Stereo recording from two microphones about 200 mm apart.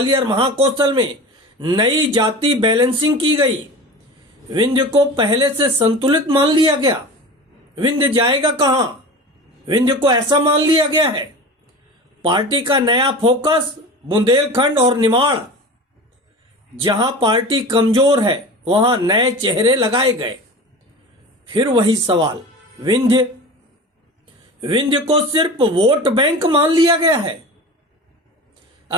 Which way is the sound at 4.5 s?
25° right (ahead or behind).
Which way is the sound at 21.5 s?
20° right (ahead or behind).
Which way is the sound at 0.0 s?
25° right (ahead or behind).